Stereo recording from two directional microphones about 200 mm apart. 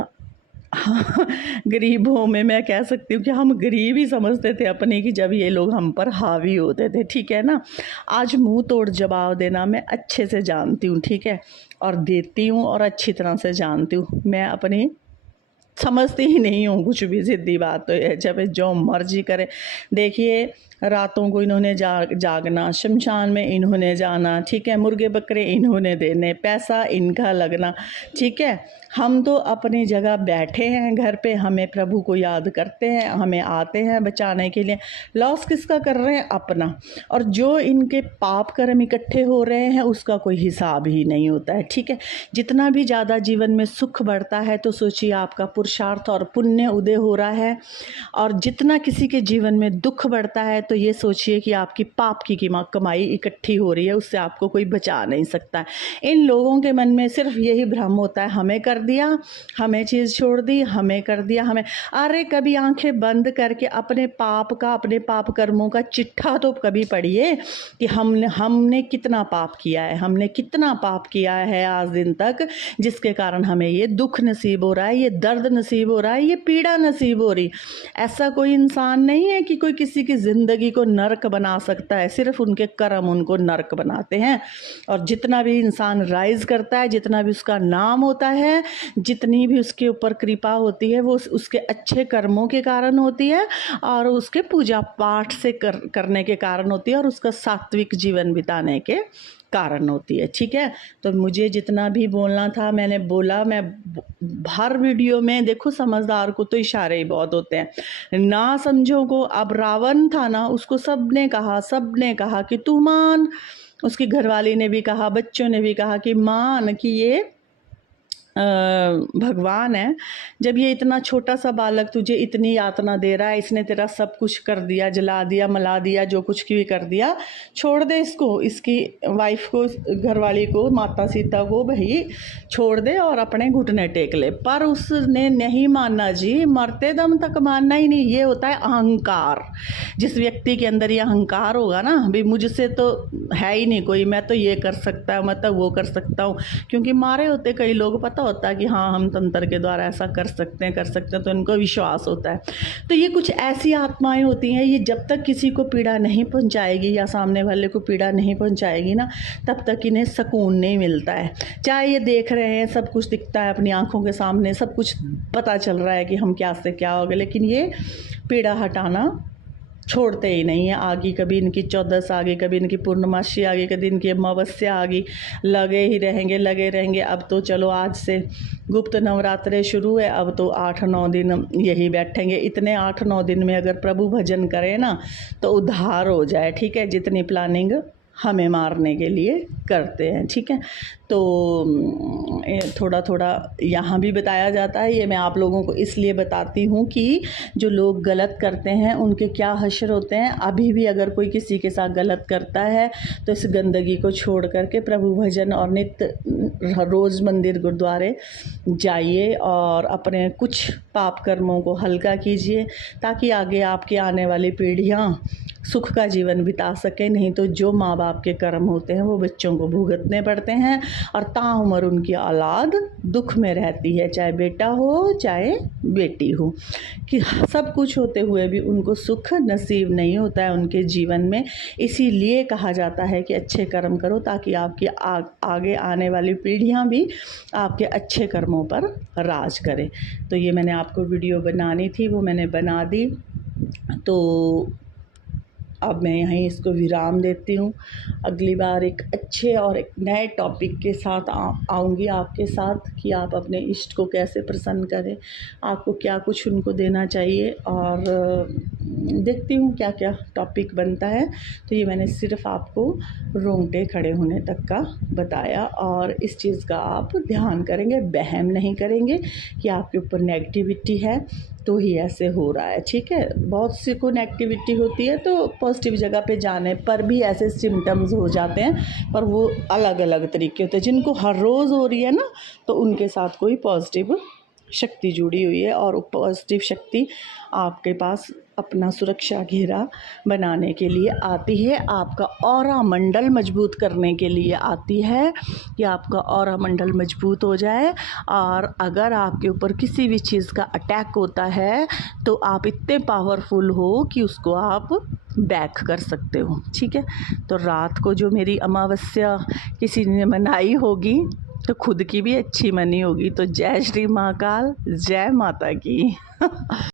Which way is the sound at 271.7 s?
25° right (ahead or behind).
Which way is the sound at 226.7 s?
30° right (ahead or behind).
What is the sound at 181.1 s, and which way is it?
Speech, 35° right (ahead or behind).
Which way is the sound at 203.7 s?
25° right (ahead or behind).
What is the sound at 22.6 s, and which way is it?
Speech, 30° right (ahead or behind).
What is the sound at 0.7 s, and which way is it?
Speech, 45° right (ahead or behind).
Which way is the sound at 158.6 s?
30° right (ahead or behind).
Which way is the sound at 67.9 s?
30° right (ahead or behind).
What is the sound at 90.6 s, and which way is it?
Speech, 35° right (ahead or behind).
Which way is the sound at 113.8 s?
30° right (ahead or behind).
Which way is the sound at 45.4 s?
25° right (ahead or behind).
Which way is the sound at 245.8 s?
30° right (ahead or behind).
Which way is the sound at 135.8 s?
30° right (ahead or behind).